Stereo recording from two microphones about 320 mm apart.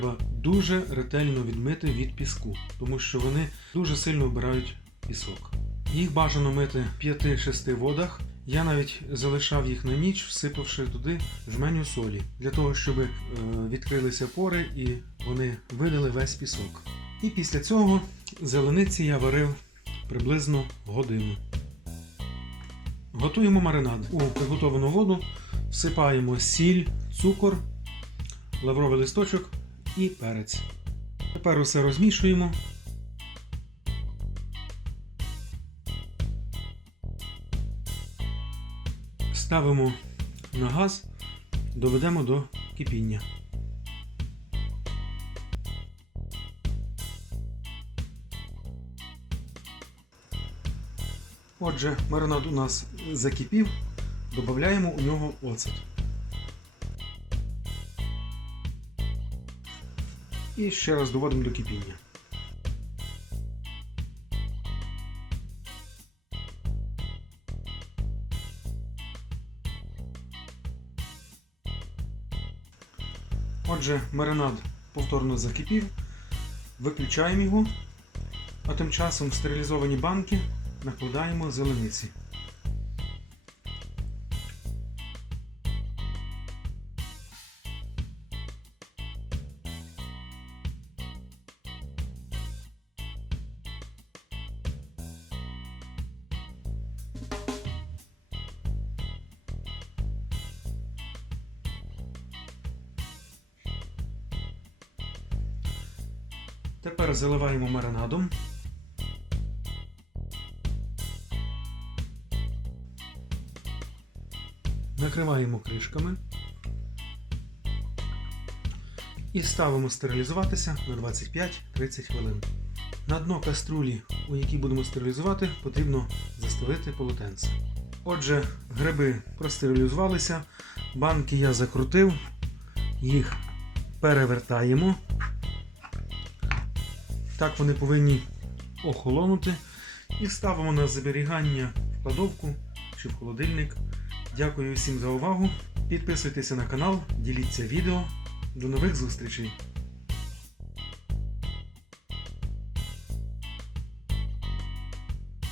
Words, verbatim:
Дуже ретельно відмити від піску, тому що вони дуже сильно вбирають пісок. Їх бажано мити в п'яти-шести водах. Я навіть залишав їх на ніч, всипавши туди жменю солі, для того, щоб е, відкрилися пори і вони видали весь пісок. І після цього зелениці я варив приблизно годину. Готуємо маринад. У приготовану воду всипаємо сіль, цукор, лавровий листочок і перець. Тепер усе розмішуємо. Ставимо на газ, доведемо до кипіння. Отже, маринад у нас закипів, додаємо у нього оцет. І ще раз доводимо до кипіння. Отже, маринад повторно закипів, виключаємо його, а тим часом в стерилізовані банки накладаємо зелениці. Тепер заливаємо маринадом. Накриваємо кришками і ставимо стерилізуватися на двадцять п'ять-тридцять хвилин. На дно каструлі, у якій будемо стерилізувати, потрібно застелити полотенце. Отже, гриби простерилізувалися, банки я закрутив, їх перевертаємо. Так вони повинні охолонути. І ставимо на зберігання в кладовку чи в холодильник. Дякую всім за увагу. Підписуйтеся на канал, діліться відео. До нових зустрічей!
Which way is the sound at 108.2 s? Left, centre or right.
Centre.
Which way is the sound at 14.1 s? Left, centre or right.
Centre.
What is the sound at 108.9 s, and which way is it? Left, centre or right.
Music, centre.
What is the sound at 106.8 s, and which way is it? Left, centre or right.
Speech, centre.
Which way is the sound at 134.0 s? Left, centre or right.
Centre.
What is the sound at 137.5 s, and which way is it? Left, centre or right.
Speech, centre.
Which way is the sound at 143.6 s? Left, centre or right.
Centre.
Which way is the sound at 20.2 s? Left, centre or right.
Centre.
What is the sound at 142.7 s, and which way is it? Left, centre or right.
Music, centre.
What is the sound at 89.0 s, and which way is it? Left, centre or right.
Music, centre.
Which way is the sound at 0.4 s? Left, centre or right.
Centre.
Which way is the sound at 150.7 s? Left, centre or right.
Centre.